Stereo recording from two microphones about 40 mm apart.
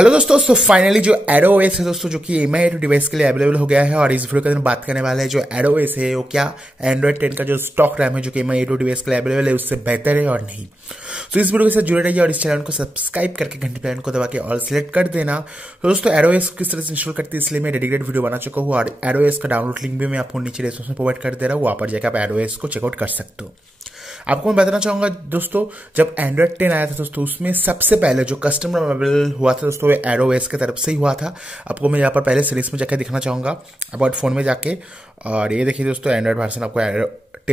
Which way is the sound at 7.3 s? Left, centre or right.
Right.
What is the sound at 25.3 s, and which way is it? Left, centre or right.
Speech, right.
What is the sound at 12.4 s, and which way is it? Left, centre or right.
A man's voice, centre.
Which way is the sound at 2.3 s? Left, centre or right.
Right.